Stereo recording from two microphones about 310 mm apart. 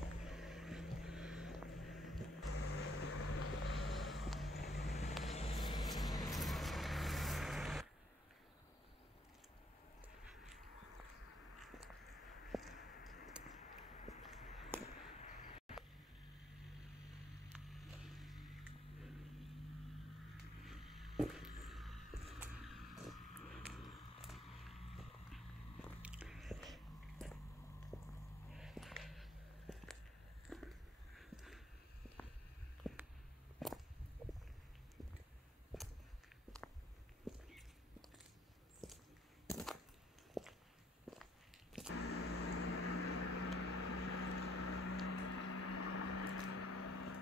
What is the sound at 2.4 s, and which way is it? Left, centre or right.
Vehicle, left.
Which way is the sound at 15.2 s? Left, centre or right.
Left.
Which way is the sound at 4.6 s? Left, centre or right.
Left.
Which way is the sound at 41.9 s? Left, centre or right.
Left.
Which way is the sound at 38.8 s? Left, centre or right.
Centre.